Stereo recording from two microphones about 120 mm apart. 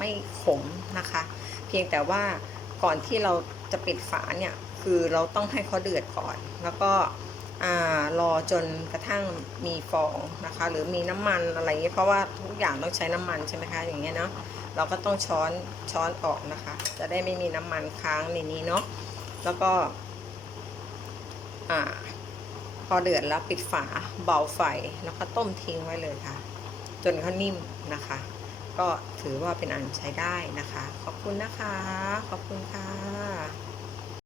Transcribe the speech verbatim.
ไม่ขมนะคะเพียงแต่ว่าก่อนที่เราจะปิดฝาเนี่ยคือเราต้องให้เขาเดือดก่อนแล้วก็รอจนกระทั่งมีฟองนะคะหรือมีน้ำมันอะไรอย่างนี้เพราะว่าทุกอย่างต้องใช้น้ำมันใช่ไหมคะอย่างเงี้ยเนาะเราก็ต้องช้อนช้อนออกนะคะจะได้ไม่มีน้ำมันค้างในนี้เนาะแล้วก็อ่าพอเดือดแล้วปิดฝาเบาไฟแล้วก็ต้มทิ้งไว้เลยค่ะจนเขานิ่มนะคะก็ถือว่าเป็นอันใช้ได้นะคะขอบคุณนะคะขอบคุณค่ะ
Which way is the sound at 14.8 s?
20° right (ahead or behind).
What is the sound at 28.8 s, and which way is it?
Speech, 20° right (ahead or behind).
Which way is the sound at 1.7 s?
20° right (ahead or behind).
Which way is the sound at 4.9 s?
25° right (ahead or behind).